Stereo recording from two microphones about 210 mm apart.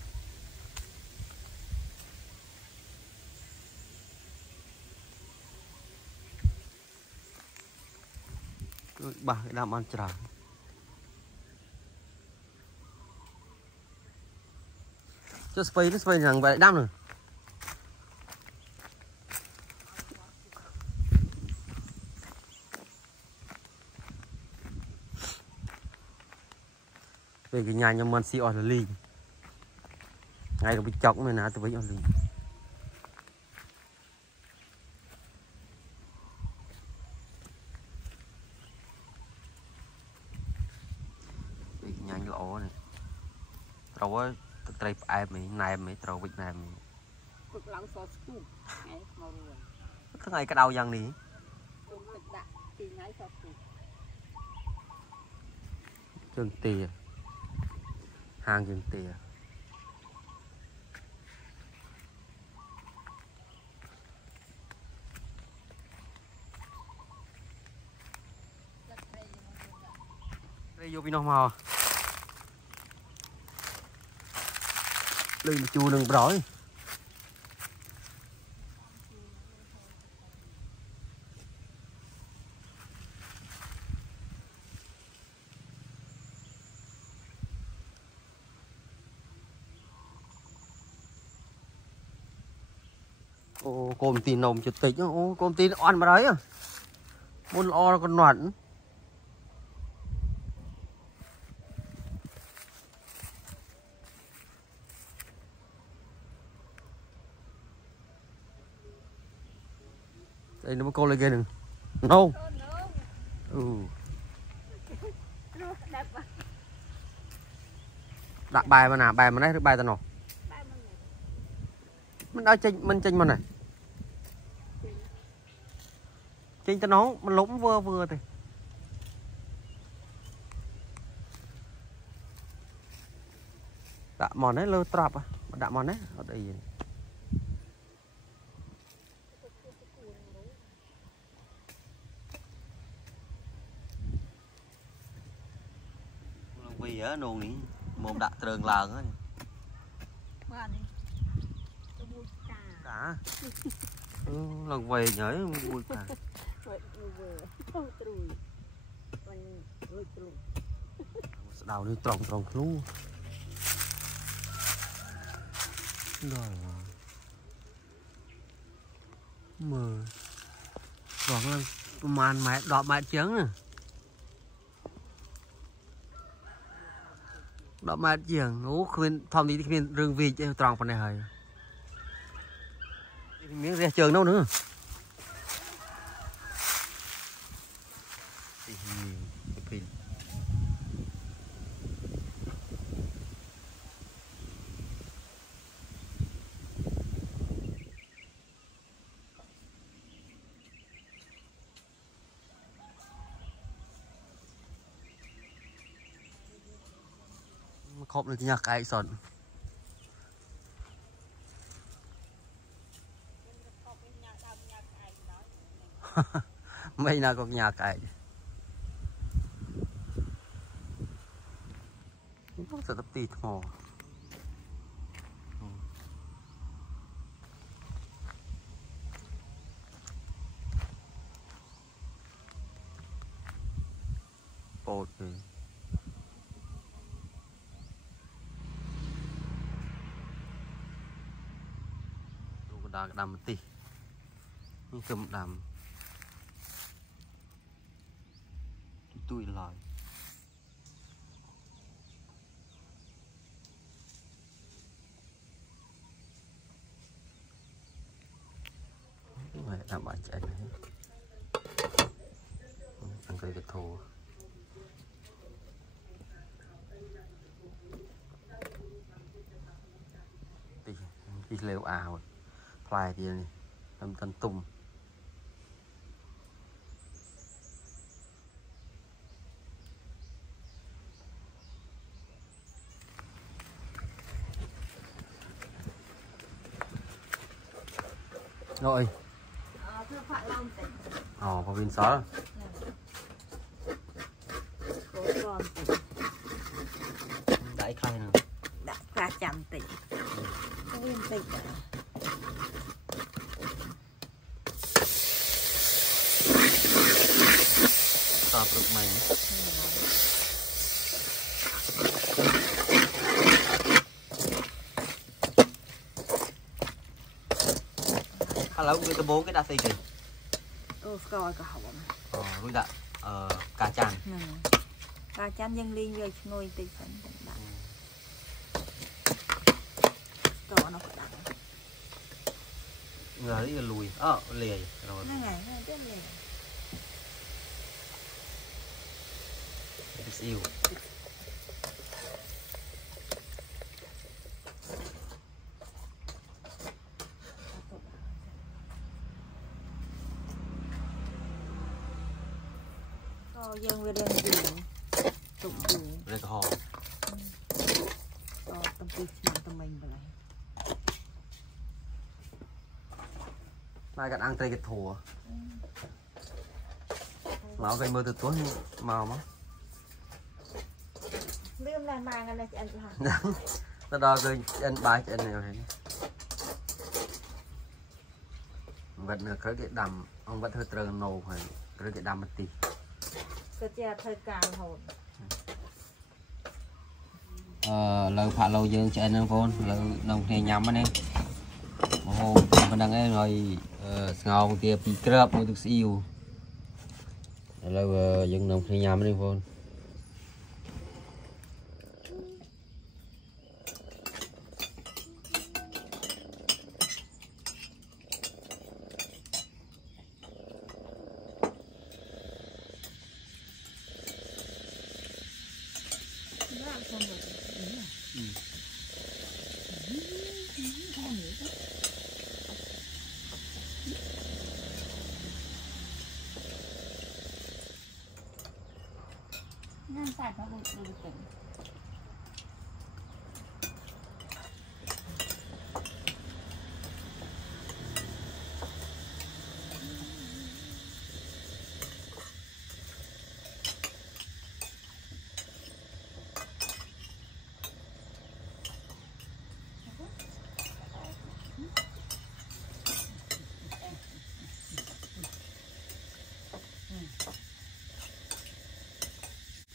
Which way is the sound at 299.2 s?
Centre (ahead or behind).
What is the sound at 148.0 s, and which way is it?
Speech, centre (ahead or behind).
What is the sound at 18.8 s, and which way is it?
Walk, centre (ahead or behind).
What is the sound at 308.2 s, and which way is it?
Steam, centre (ahead or behind).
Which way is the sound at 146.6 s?
5° right (ahead or behind).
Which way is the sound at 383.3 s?
20° right (ahead or behind).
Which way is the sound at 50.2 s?
5° right (ahead or behind).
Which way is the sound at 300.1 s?
20° right (ahead or behind).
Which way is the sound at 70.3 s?
5° right (ahead or behind).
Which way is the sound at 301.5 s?
20° right (ahead or behind).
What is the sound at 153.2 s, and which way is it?
Speech, 20° right (ahead or behind).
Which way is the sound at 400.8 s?
Centre (ahead or behind).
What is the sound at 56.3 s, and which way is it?
Speech, 20° right (ahead or behind).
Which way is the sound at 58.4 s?
15° right (ahead or behind).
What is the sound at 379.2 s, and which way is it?
Speech, 10° right (ahead or behind).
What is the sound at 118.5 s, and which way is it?
Speech, 15° right (ahead or behind).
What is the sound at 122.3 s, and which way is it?
Speech, 15° right (ahead or behind).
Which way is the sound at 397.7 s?
Centre (ahead or behind).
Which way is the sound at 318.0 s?
Centre (ahead or behind).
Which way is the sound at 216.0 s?
10° right (ahead or behind).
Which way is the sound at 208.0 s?
20° right (ahead or behind).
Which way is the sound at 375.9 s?
20° right (ahead or behind).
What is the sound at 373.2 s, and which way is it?
Speech, 15° right (ahead or behind).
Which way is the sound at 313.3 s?
Centre (ahead or behind).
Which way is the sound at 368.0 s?
20° right (ahead or behind).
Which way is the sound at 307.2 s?
Centre (ahead or behind).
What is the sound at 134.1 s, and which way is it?
Speech, 10° right (ahead or behind).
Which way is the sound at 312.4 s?
Centre (ahead or behind).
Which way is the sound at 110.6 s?
20° right (ahead or behind).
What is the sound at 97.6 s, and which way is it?
Speech, 20° right (ahead or behind).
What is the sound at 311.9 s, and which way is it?
Wild animals, 20° right (ahead or behind).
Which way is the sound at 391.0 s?
Centre (ahead or behind).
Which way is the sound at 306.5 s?
Centre (ahead or behind).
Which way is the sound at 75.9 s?
15° right (ahead or behind).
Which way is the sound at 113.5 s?
15° right (ahead or behind).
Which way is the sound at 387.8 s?
Centre (ahead or behind).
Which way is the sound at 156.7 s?
30° left (ahead or behind).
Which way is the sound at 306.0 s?
Centre (ahead or behind).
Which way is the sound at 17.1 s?
Centre (ahead or behind).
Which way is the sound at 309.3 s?
20° right (ahead or behind).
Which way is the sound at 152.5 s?
5° right (ahead or behind).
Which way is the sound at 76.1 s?
5° right (ahead or behind).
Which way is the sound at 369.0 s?
5° right (ahead or behind).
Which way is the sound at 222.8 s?
10° right (ahead or behind).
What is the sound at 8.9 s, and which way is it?
Speech, 5° right (ahead or behind).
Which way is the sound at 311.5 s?
Centre (ahead or behind).